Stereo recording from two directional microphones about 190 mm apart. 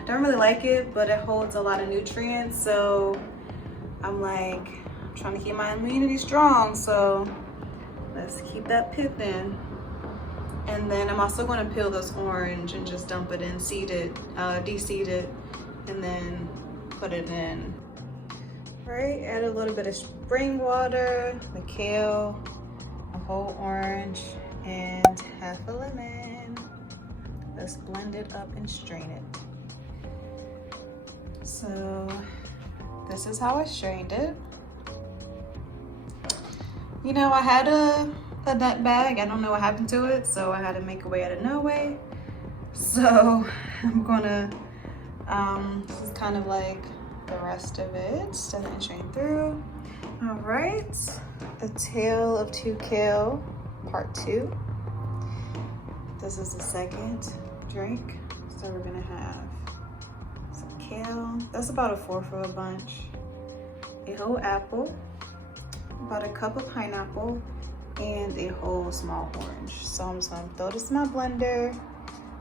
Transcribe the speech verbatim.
I don't really like it, but it holds a lot of nutrients, so I'm like I'm trying to keep my immunity strong, so let's keep that pith in. And then I'm also going to peel this orange and just dump it in, seed it, uh, de-seed it, and then put it in. Right, add a little bit of spring water, the kale, a whole orange, and half a lemon. Let's blend it up and strain it. So this is how I strained it. You know, I had a, a nut bag. I don't know what happened to it, so I had to make a way out of no way. So I'm gonna, um, this is kind of like the rest of it. Doesn't strain through. All right, A Tale of Two Kale, part two. This is the second drink. So we're gonna have some kale. That's about a fourth of a bunch. A whole apple, about a cup of pineapple, and a whole small orange. So I'm just gonna throw this in my blender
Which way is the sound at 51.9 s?
15° left (ahead or behind).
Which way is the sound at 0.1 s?
10° left (ahead or behind).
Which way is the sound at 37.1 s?
Centre (ahead or behind).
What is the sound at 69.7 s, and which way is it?
Speech, 10° left (ahead or behind).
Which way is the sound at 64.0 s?
10° left (ahead or behind).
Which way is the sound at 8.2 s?
10° left (ahead or behind).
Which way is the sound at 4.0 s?
10° left (ahead or behind).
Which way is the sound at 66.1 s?
15° left (ahead or behind).